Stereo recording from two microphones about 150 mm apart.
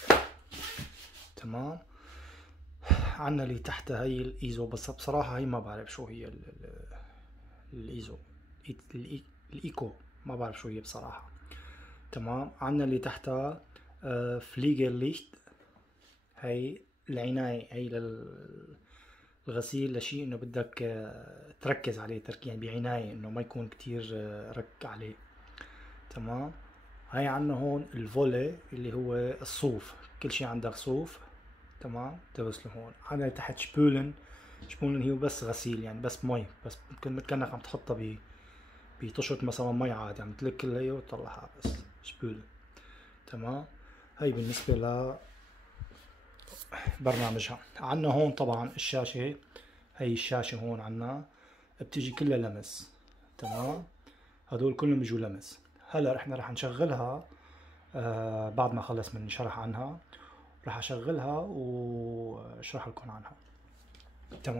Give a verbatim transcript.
تمام. عنا اللي تحتها هي الايزو، بس بصراحة هي ما بعرف شو هي الايزو الايكو، ما بعرف شو هي بصراحة. تمام. عنا اللي تحتها فليجرليشت، هي العناية، هي للغسيل لشيء انه بدك تركز عليه تركيز، يعني بعناية انه ما يكون كتير رك عليه. تمام. هاي عنا هون الفولي اللي هو الصوف، كل شيء عندك صوف. تمام. تبس له هون. عنا تحت شبولن، شبولن هي بس غسيل، يعني بس مي، بس ممكن كأنك عم تحطها ب بتشرط مثلا مي عادي، عم تلك هي وتطلعها بس شبولن. تمام. هي بالنسبة ل برنامجها. عنا هون طبعا الشاشة، هي الشاشة هون عنا بتيجي كلها لمس. تمام. هدول كلهم بيجوا لمس. هلا احنا رح نشغلها آه بعد ما خلص من شرح عنها، رح اشغلها واشرح لكم عنها. تمام.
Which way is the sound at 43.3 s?
5° left (ahead or behind).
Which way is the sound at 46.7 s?
Centre (ahead or behind).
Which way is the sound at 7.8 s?
Centre (ahead or behind).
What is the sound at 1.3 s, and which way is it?
Speech, 5° left (ahead or behind).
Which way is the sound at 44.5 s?
35° left (ahead or behind).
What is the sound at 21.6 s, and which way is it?
Speech, 5° left (ahead or behind).